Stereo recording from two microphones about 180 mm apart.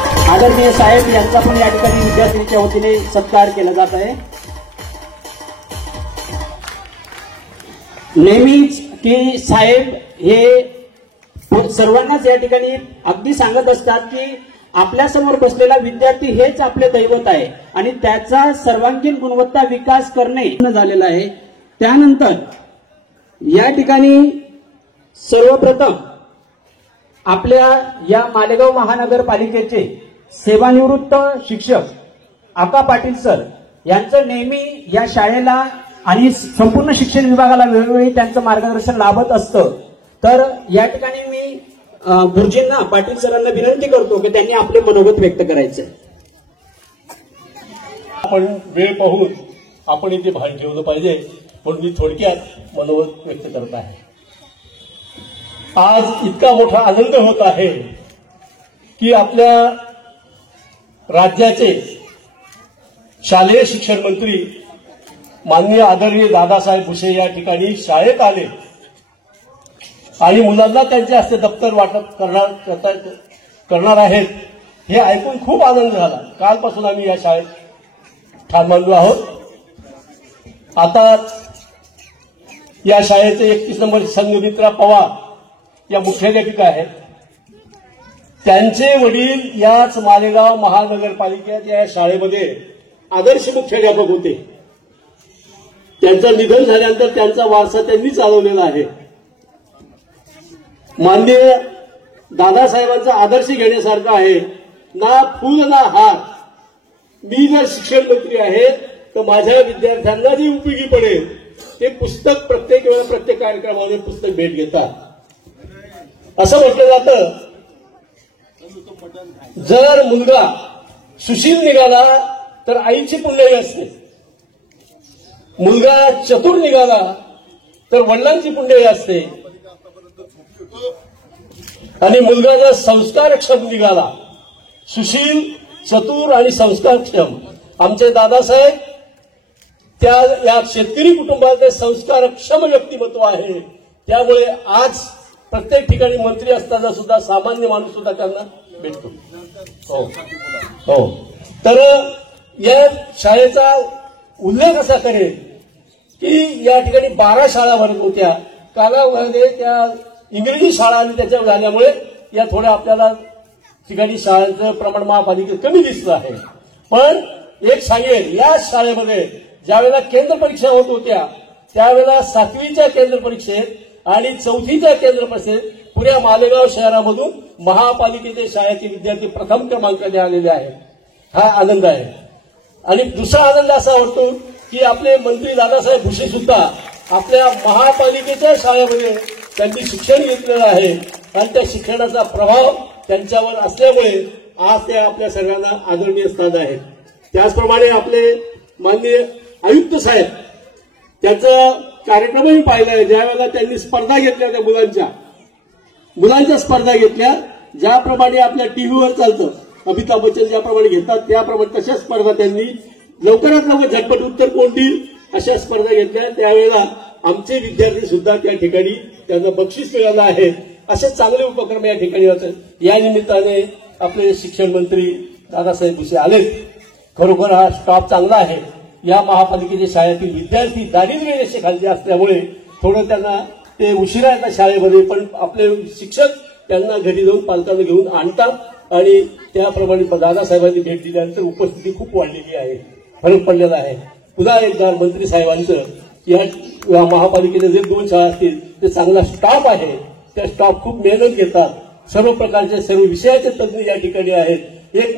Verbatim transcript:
आदरणीय साहेब यांचा पण या ठिकाणी विद्यार्थ्यांच्या वतीने सत्कार केला जात आहे। नेहमीच की साहेब हे सर्वांनाच या ठिकाणी अगदी सांगत असतात की आपल्या समोर बसलेला विद्यार्थी हेच आपले दैवत आहे आणि त्याचा सर्वांगीण गुणवत्ता विकास करणे झालेला आहे। त्यानंतर या ठिकाणी सर्वप्रथम आपल्या या मालेगाव महानगरपालिकेचे सेवानिवृत्त शिक्षक आका पाटील सर यांचं नेहमी या शाळेला आणि संपूर्ण शिक्षण विभागाला वेळोवेळी त्यांचं मार्गदर्शन लाभत असतं। तर या ठिकाणी मी गुरुजींना पाटील सरांना विनंती करतो की त्यांनी आपले मनोगत व्यक्त करायचे। आपण वेळ पाहून आपण इथे भान ठेवलं पाहिजे म्हणून मी थोडक्यात मनोगत व्यक्त करत आहे। आज इतका मोठा आनंद होत आहे की आपल्या राज्याचे शालेय शिक्षण मंत्री माननीय आदरणीय दादासाहेब भुसे या ठिकाणी शाळेत आले आणि मुलांना त्यांच्या हस्ते दप्तर वाटप करणार करणार आहेत हे ऐकून खूप आनंद झाला। कालपासून आम्ही या शाळेत ठाण मांडलो आहोत। आता या शाळेचे एकतीस नंबर संघमित्रा पवार या मुख्याध्यापिका आहेत, त्यांचे वडील याच मालेगाव महानगरपालिकेत या शाळेमध्ये आदर्श मुख्याध्यापक होते। त्यांचं निधन झाल्यानंतर त्यांचा वारसा त्यांनी चालवलेला आहे। माननीय दादासाहेबांचा आदर्श घेण्यासारखा आहे, ना फूल ना हार। मी जर शिक्षण मंत्री आहे तर माझ्या विद्यार्थ्यांना जी उपयोगी पडेल ते पुस्तक प्रत्येक वेळा प्रत्येक कार्यक्रमामध्ये पुस्तक भेट घेतात। असं म्हटलं जातं जर मुलगा सुशील निघाला तर आईची पुण्याई असते, मुलगा चतुर निघाला तर वडिलांची पुण्याई असते आणि मुलगा जर संस्कारक्षम निघाला, सुशील चतुर आणि संस्कारक्षम, आमचे दादासाहेब त्या या शेतकरी कुटुंबाचे संस्कारक्षम व्यक्तिमत्व आहे। त्यामुळे आज प्रत्येक ठिकाणी मंत्री असताना सुद्धा सामान्य माणूस सुद्धा त्यांना भेटतो। हो हो तर या शाळेचा उल्लेख असा करेल की या ठिकाणी बारा शाळा भरत होत्या, कालावधीमध्ये त्या इंग्रजी शाळा आणि त्याच्यावर झाल्यामुळे या थोड्या आपल्याला ठिकाणी शाळांचं प्रमाण महापालिकेत कमी दिसलं आहे। पण एक सांगेल, या शाळेमध्ये ज्यावेळेला केंद्र परीक्षा होत होत्या त्यावेळेला सातवीच्या केंद्र परीक्षेत आणि चौथीच्या केंद्र परीक्षेत पुऱ्या मालेगाव शहरामधून महापालिकेच्या शाळेचे विद्यार्थी प्रथम क्रमांकाने आलेले आहेत। हा आनंद आहे। आणि दुसरा आनंद असा वाटतो की आपले मंत्री दादासाहेब भुसे सुद्धा आपल्या महापालिकेच्या शाळेमध्ये त्यांनी शिक्षण घेतलेलं आहे आणि त्या शिक्षणाचा प्रभाव त्यांच्यावर असल्यामुळे आज ते आपल्या सगळ्यांना आदरणीय स्थान आहे। त्याचप्रमाणे आपले माननीय आयुक्त साहेब त्यांचा कार्यक्रमही पाहिलाय, ज्यावेळेला त्यांनी स्पर्धा घेतल्या होत्या मुलांच्या मुलांच्या स्पर्धा घेतल्या, ज्याप्रमाणे आपल्या टीव्हीवर चालतं अमिताभ बच्चन ज्याप्रमाणे घेतात त्याप्रमाणे तशा स्पर्धा त्यांनी लवकरात लवकर झटपट उत्तर कोण देईल अशा स्पर्धा घेतल्या। त्यावेळेला आमचे विद्यार्थी सुद्धा त्या ठिकाणी त्यांना बक्षीस मिळालं आहे। असे चांगले उपक्रम या ठिकाणी होतात। या निमित्ताने आपले शिक्षण मंत्री दादासाहेब भुसे आलेत। खरोखर हा स्टॉप चांगला आहे। या महापालिकेच्या शाळेतील विद्यार्थी दारिद्र्य रेषेखाली असल्यामुळे थोडं त्यांना ते उशिरा येतात शाळेमध्ये, पण आपले शिक्षक त्यांना घरी जाऊन पालकांना घेऊन आणतात आणि त्याप्रमाणे दादासाहेबांनी भेट दिल्यानंतर उपस्थिती खूप वाढलेली आहे, फरक पडलेला आहे। पुन्हा एकदा मंत्री साहेबांचं या महापालिकेचे जे दोन शाळा असतील ते चांगला स्टाफ आहे, त्या स्टाफ खूप मेहनत घेतात, सर्व प्रकारचे सर्व विषयाचे तज्ज्ञ या ठिकाणी आहेत। एक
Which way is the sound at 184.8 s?
60° right (ahead or behind).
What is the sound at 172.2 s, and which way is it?
A man's voice, 30° left (ahead or behind).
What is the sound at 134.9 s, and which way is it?
A man's voice, 30° left (ahead or behind).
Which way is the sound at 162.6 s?
25° left (ahead or behind).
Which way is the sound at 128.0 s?
30° left (ahead or behind).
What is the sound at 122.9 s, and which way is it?
A man's voice, 30° left (ahead or behind).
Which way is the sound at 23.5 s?
60° left (ahead or behind).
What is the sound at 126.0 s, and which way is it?
A man's voice, 30° left (ahead or behind).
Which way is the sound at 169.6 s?
30° left (ahead or behind).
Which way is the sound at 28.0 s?
25° left (ahead or behind).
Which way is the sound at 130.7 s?
35° left (ahead or behind).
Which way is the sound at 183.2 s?
30° left (ahead or behind).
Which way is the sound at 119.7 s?
60° right (ahead or behind).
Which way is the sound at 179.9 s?
60° right (ahead or behind).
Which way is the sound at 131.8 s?
30° left (ahead or behind).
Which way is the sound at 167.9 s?
30° left (ahead or behind).